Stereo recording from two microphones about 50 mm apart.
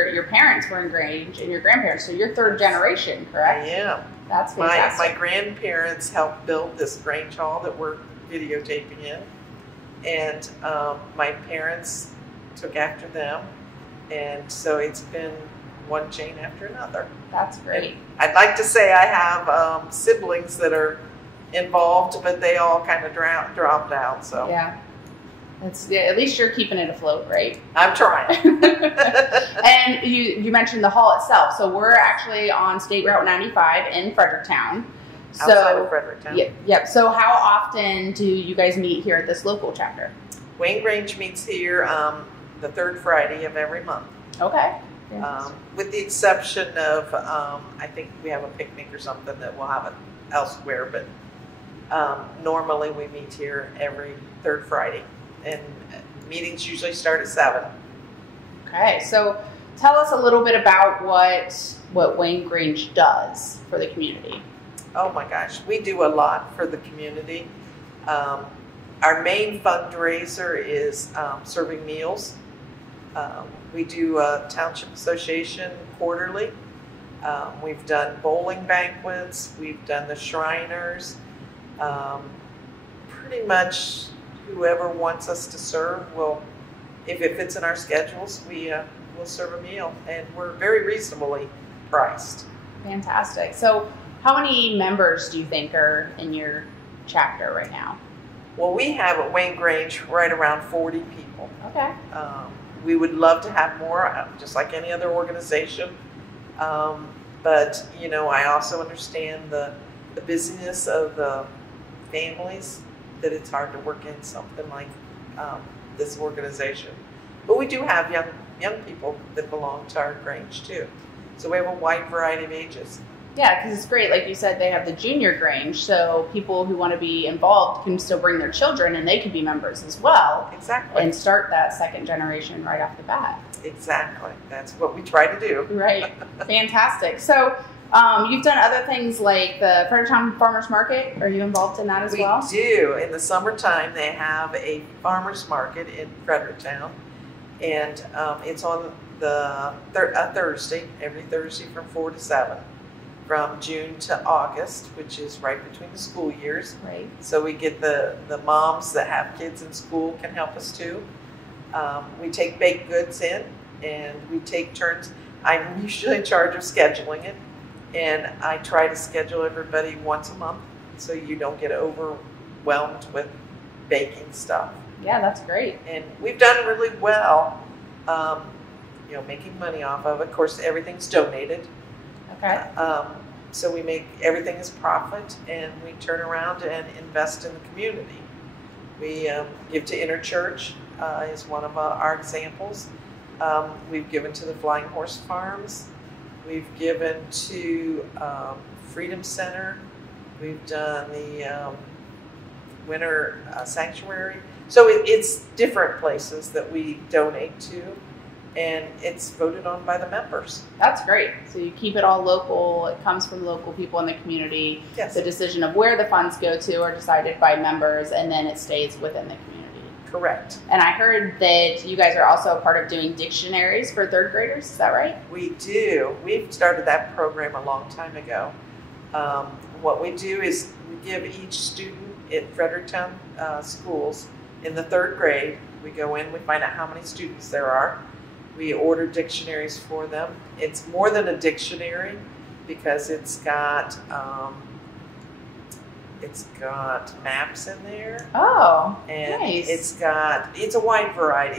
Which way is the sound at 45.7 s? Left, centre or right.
Centre.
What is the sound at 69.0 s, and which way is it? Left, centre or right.
A man's voice, centre.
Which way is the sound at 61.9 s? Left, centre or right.
Left.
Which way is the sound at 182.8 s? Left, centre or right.
Centre.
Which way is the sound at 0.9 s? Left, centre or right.
Left.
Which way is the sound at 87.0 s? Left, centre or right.
Centre.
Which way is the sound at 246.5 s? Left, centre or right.
Centre.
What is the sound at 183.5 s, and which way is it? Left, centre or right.
A woman's voice, centre.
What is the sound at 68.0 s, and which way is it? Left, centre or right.
Speech, centre.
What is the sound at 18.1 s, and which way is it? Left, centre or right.
A man's voice, centre.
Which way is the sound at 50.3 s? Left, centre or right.
Centre.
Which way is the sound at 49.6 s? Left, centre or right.
Left.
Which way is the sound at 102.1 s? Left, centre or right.
Centre.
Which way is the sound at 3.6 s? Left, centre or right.
Centre.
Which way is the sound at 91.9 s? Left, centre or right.
Centre.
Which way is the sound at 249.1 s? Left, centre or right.
Centre.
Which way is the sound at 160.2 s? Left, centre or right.
Centre.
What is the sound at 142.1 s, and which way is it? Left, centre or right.
Speech, centre.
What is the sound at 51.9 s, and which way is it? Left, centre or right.
Speech, centre.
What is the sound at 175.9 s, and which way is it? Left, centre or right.
Speech, centre.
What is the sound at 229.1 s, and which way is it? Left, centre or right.
Speech, centre.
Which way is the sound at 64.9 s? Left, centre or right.
Centre.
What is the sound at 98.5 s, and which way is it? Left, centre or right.
A man's voice, centre.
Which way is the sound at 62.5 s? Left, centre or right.
Left.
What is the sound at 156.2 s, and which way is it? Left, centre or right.
Speech, centre.